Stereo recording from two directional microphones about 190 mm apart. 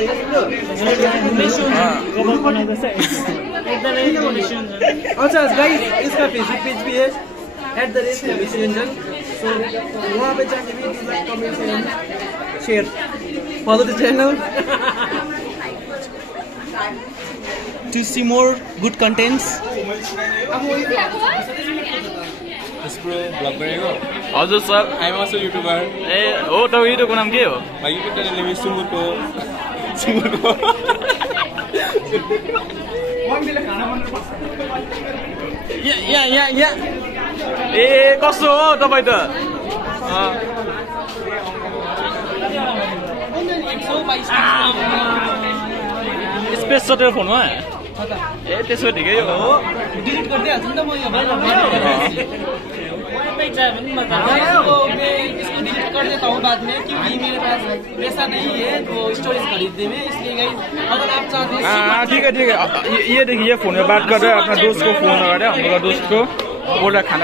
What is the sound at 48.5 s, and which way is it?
Speech, 20° right (ahead or behind).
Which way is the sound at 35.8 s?
25° right (ahead or behind).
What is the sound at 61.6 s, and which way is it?
Speech, 20° right (ahead or behind).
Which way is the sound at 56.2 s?
20° right (ahead or behind).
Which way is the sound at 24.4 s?
5° right (ahead or behind).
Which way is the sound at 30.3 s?
Centre (ahead or behind).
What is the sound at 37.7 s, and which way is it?
Speech, 10° right (ahead or behind).